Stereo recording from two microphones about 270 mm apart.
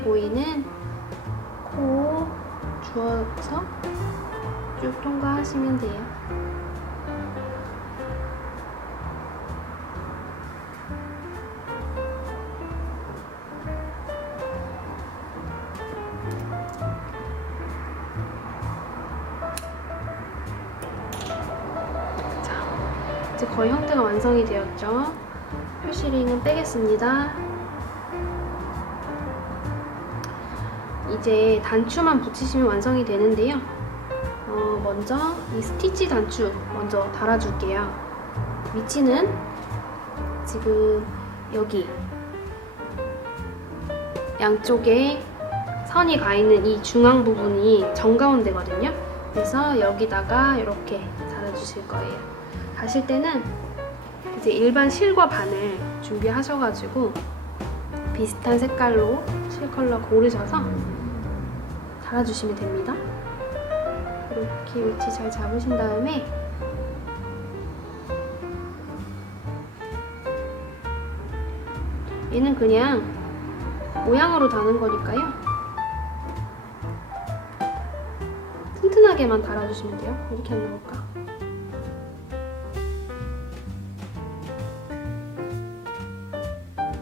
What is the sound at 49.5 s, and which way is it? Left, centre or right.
Speech, centre.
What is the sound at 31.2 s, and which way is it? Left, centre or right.
A woman's voice, centre.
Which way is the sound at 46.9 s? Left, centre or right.
Left.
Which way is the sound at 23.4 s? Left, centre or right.
Centre.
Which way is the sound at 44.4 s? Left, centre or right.
Centre.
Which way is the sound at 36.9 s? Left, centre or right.
Centre.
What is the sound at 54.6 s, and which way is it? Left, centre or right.
Speech, centre.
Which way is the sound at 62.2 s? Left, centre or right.
Centre.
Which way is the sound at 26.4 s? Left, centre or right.
Centre.